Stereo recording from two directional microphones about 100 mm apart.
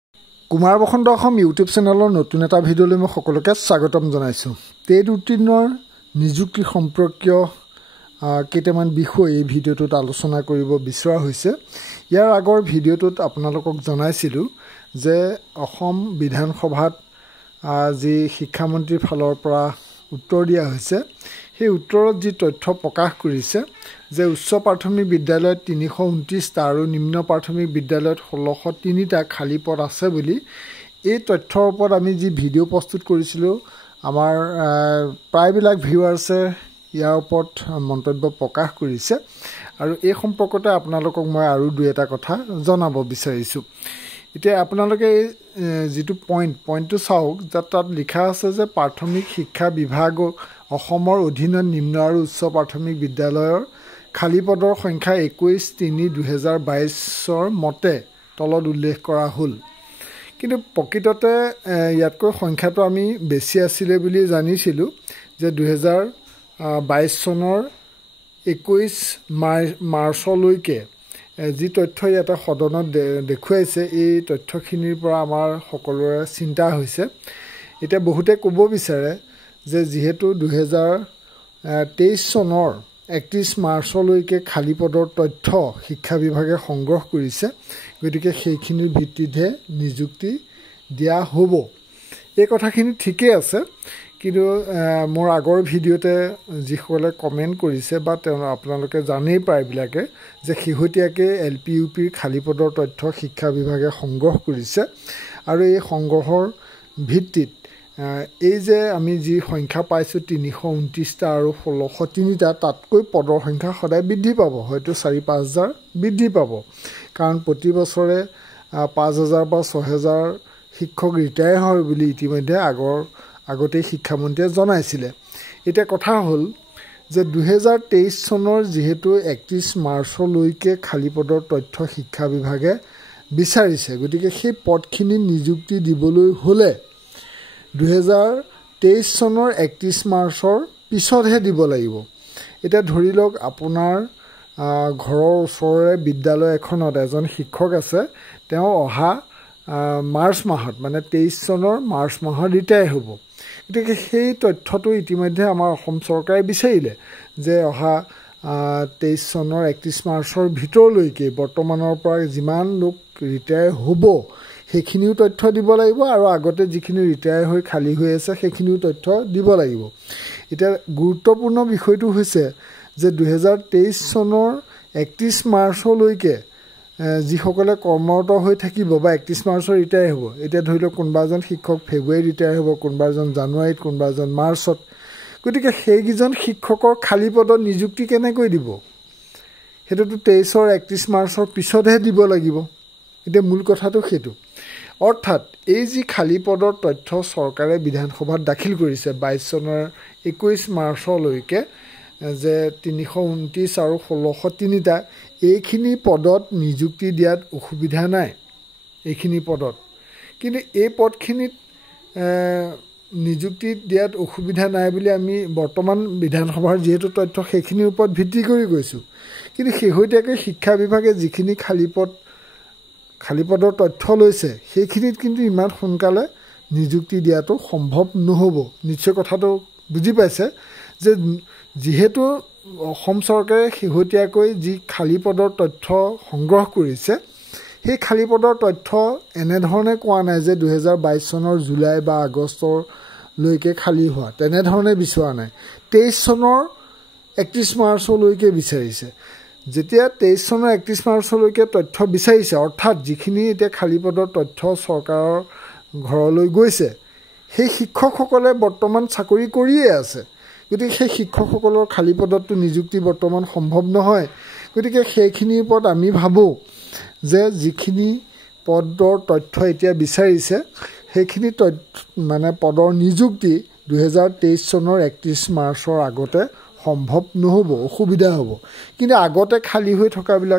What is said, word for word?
কুমাৰ বসন্ত অসম YouTube চেনেলৰ নতুন এটা ভিডিঅ'লৈ মই সকলোকে স্বাগতম জনাইছোঁ। টেট উত্তীৰ্ণৰ নিযুক্তি সম্পৰ্কীয় কেইটামান বিষয় এই ভিডিঅ'টোত আলোচনা কৰিব বিচৰা হৈছে। ইয়াৰ আগৰ ভিডিঅ'টোত আপোনালোকক জনাইছিলোঁ যে অসম বিধানসভাত যি শিক্ষামন্ত্ৰীৰ ফালৰ পৰা উত্তৰ দিয়া হৈছে, সেই উত্তৰত যি তথ্য প্ৰকাশ কৰিছে যে উচ্চ প্ৰাথমিক বিদ্যালয়ত তিনিশ ঊনত্ৰিছটা আৰু নিম্ন প্ৰাথমিক বিদ্যালয়ত ষোল্লশ তিনিটা খালী পদ আছে বুলি, এই তথ্যৰ ওপৰত আমি যি ভিডিঅ' প্ৰস্তুত কৰিছিলোঁ, আমাৰ প্ৰায়বিলাক ভিউৱাৰ্ছে ইয়াৰ ওপৰত মন্তব্য প্ৰকাশ কৰিছে আৰু এই সম্পৰ্কতে আপোনালোকক মই আৰু দুই এটা কথা জনাব বিচাৰিছোঁ। এতিয়া আপোনালোকে যিটো পইণ্ট পইণ্টটো চাওক, যাত তাত লিখা আছে যে প্ৰাথমিক শিক্ষা বিভাগ অসমৰ অধীনত নিম্ন আৰু উচ্চ প্ৰাথমিক বিদ্যালয়ৰ খালী পদৰ সংখ্যা একৈছ তিনি দুহেজাৰ বাইছৰ মতে তলত উল্লেখ কৰা হ'ল। কিন্তু প্ৰকৃততে ইয়াতকৈ সংখ্যাটো আমি বেছি আছিলে বুলি জানিছিলোঁ যে দুহেজাৰ বাইছ চনৰ একৈছ মাৰ্চলৈকে যি তথ্য ইয়াতে সদনত দেখুৱাইছে, এই তথ্যখিনিৰ পৰা আমাৰ সকলোৰে চিন্তা হৈছে। এতিয়া বহুতে ক'ব বিচাৰে যে যিহেতু দুহেজাৰ তেইছ চনৰ একত্ৰিছ মাৰ্চলৈকে খালী পদৰ তথ্য শিক্ষা বিভাগে সংগ্ৰহ কৰিছে, গতিকে সেইখিনিৰ ভিত্তিতহে নিযুক্তি দিয়া হ'ব। এই কথাখিনি ঠিকেই আছে, কিন্তু মোৰ আগৰ ভিডিঅ'তে যিসকলে কমেণ্ট কৰিছে বা তেওঁ আপোনালোকে জানেই প্ৰায়বিলাকে যে শেহতীয়াকৈ এল পি ইউ পিৰ খালী পদৰ তথ্য শিক্ষা বিভাগে সংগ্ৰহ কৰিছে আৰু এই সংগ্ৰহৰ ভিত্তিত এই যে আমি যি সংখ্যা পাইছোঁ তিনিশ ঊনত্ৰিছটা আৰু ষোল্লশ তিনিটা, তাতকৈ পদৰ সংখ্যা সদায় বৃদ্ধি পাব, হয়তো চাৰি পাঁচ হাজাৰ বৃদ্ধি পাব, কাৰণ প্ৰতি বছৰে পাঁচ হাজাৰ বা ছহেজাৰ শিক্ষক ৰিটায়াৰ হয় বুলি ইতিমধ্যে আগৰ আগতেই শিক্ষামন্ত্ৰীয়ে জনাইছিলে। এতিয়া কথা হ'ল যে দুহেজাৰ তেইছ চনৰ যিহেতু একত্ৰিছ মাৰ্চলৈকে খালী পদৰ তথ্য শিক্ষা বিভাগে বিচাৰিছে, গতিকে সেই পদখিনি নিযুক্তি দিবলৈ হ'লে দুহেজাৰ তেইছ চনৰ একত্ৰিছ মাৰ্চৰ পিছতহে দিব লাগিব। এতিয়া ধৰি লওক আপোনাৰ ঘৰৰ ওচৰৰে বিদ্যালয় এখনত এজন শিক্ষক আছে, তেওঁ অহা মাৰ্চ মাহত মানে তেইছ চনৰ মাৰ্চ মাহত ৰিটায়াৰ হ'ব। গতিকে সেই তথ্যটো ইতিমধ্যে আমাৰ অসম চৰকাৰে বিচাৰিলে যে অহা তেইছ চনৰ একত্ৰিছ মাৰ্চৰ ভিতৰলৈকে বৰ্তমানৰ পৰা যিমান লোক ৰিটায়াৰ হ'ব সেইখিনিও তথ্য দিব লাগিব আৰু আগতে যিখিনি ৰিটায়াৰ হৈ খালী হৈ আছে সেইখিনিও তথ্য দিব লাগিব। এতিয়া গুৰুত্বপূৰ্ণ বিষয়টো হৈছে যে দুহেজাৰ তেইছ চনৰ একত্ৰিছ মাৰ্চলৈকে যিসকলে কৰ্মৰত হৈ থাকিব বা একত্ৰিছ মাৰ্চৰ ৰিটায়াৰ হ'ব, এতিয়া ধৰি লওক কোনোবা এজন শিক্ষক ফেব্ৰুৱাৰী ৰিটায়াৰ হ'ব, কোনোবা এজন জানুৱাৰীত, কোনোবা এজন মাৰ্চত, গতিকে সেইকেইজন শিক্ষকৰ খালী পদত নিযুক্তি কেনেকৈ দিব? সেইটোতো তেইছৰ একত্ৰিছ মাৰ্চৰ পিছতহে দিব লাগিব। এতিয়া মূল কথাটো সেইটো, অৰ্থাৎ এই যি খালী পদৰ তথ্য চৰকাৰে বিধানসভাত দাখিল কৰিছে বাইছ চনৰ একৈছ মাৰ্চলৈকে যে তিনিশ ঊনত্ৰিছ আৰু ষোল্লশ তিনিটা, এইখিনি পদত নিযুক্তি দিয়াত অসুবিধা নাই এইখিনি পদত, কিন্তু এই পদখিনিত নিযুক্তি দিয়াত অসুবিধা নাই বুলি আমি বৰ্তমান বিধানসভাৰ যিহেতু তথ্য সেইখিনিৰ ওপৰত ভিত্তি কৰি গৈছোঁ। কিন্তু শেহতীয়াকৈ শিক্ষা বিভাগে যিখিনি খালী পদ খালী পদৰ তথ্য লৈছে সেইখিনিত কিন্তু ইমান সোনকালে নিযুক্তি দিয়াটো সম্ভৱ নহ'ব। নিশ্চয় কথাটো বুজি পাইছে যে যিহেতু অসম চৰকাৰে শেহতীয়াকৈ যি খালী পদৰ তথ্য সংগ্ৰহ কৰিছে, সেই খালী পদৰ তথ্য এনেধৰণে কোৱা নাই যে দুহেজাৰ বাইছ চনৰ জুলাই বা আগষ্টলৈকে খালী হোৱা, তেনেধৰণে বিচৰা নাই, তেইছ চনৰ একত্ৰিছ মাৰ্চলৈকে বিচাৰিছে। যেতিয়া তেইছ চনৰ একত্ৰিছ মাৰ্চলৈকে তথ্য বিচাৰিছে, অৰ্থাৎ যিখিনি এতিয়া খালী পদৰ তথ্য চৰকাৰৰ ঘৰলৈ গৈছে, সেই শিক্ষকসকলে বৰ্তমান চাকৰি কৰিয়ে আছে, গতিকে সেই শিক্ষকসকলৰ খালী পদতটো নিযুক্তি বৰ্তমান সম্ভৱ নহয়। গতিকে সেইখিনিৰ ওপৰত আমি ভাবোঁ যে যিখিনি পদৰ তথ্য এতিয়া বিচাৰিছে সেইখিনি তথ্য মানে পদৰ নিযুক্তি দুহেজাৰ তেইছ চনৰ একত্ৰিছ মাৰ্চৰ আগতে সম্ভৱ নহ'ব, অসুবিধা হ'ব। কিন্তু আগতে খালী হৈ থকাবিলাক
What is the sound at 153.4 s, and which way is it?
Speech, 40° right (ahead or behind).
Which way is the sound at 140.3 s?
50° right (ahead or behind).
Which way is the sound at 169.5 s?
45° right (ahead or behind).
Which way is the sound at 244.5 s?
55° right (ahead or behind).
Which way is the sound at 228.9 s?
20° right (ahead or behind).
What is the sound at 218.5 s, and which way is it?
Speech, 55° right (ahead or behind).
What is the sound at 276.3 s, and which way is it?
Speech, 35° right (ahead or behind).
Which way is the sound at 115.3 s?
60° right (ahead or behind).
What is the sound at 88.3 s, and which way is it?
Speech, 55° right (ahead or behind).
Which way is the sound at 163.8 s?
60° right (ahead or behind).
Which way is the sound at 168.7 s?
75° right (ahead or behind).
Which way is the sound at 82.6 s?
40° right (ahead or behind).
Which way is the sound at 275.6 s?
45° right (ahead or behind).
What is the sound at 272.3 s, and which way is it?
Speech, 55° right (ahead or behind).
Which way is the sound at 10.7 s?
35° right (ahead or behind).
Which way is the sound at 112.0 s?
55° right (ahead or behind).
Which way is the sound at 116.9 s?
40° right (ahead or behind).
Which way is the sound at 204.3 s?
35° right (ahead or behind).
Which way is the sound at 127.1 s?
40° right (ahead or behind).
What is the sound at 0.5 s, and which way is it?
Speech, 40° right (ahead or behind).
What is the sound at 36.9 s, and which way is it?
Speech, 40° right (ahead or behind).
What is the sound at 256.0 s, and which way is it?
Speech, 30° right (ahead or behind).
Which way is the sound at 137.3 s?
70° right (ahead or behind).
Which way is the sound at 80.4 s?
50° right (ahead or behind).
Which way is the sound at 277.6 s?
70° right (ahead or behind).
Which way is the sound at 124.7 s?
35° right (ahead or behind).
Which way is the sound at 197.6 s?
30° right (ahead or behind).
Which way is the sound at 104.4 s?
35° right (ahead or behind).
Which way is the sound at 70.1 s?
5° right (ahead or behind).